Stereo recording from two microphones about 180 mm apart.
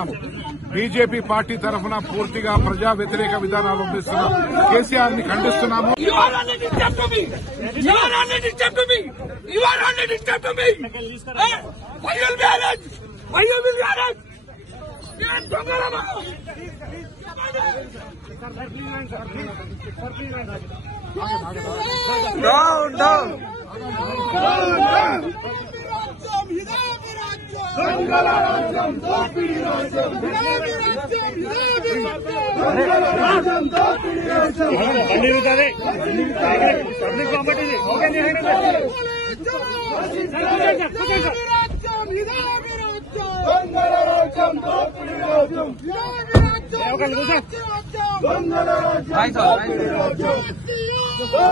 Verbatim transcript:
BJP party తరఫున పూర్తిగా ప్రజా వ్యతిరేక విధానాలు అందిస్తున్న కేసీఆర్ ని ఖండిస్తున్నాము. Down, down. దొంగలరాజ్యం దోపిడీ రాజ్యం దొంగలరాజ్యం దొంగలరాజ్యం దోపిడీ రాజ్యం బండి రుతారే పబ్లిక్ ప్రాపర్టీ ఓకే ని హైన దొంగలరాజ్యం ఇదామి రాజ్యం దొంగలరాజ్యం దోపిడీ రాజ్యం ఇదామి రాజ్యం దొంగలరాజ్యం దోపిడీ రాజ్యం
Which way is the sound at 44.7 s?
35° left (ahead or behind).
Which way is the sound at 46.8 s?
65° left (ahead or behind).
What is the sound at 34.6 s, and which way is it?
A man's voice, 60° left (ahead or behind).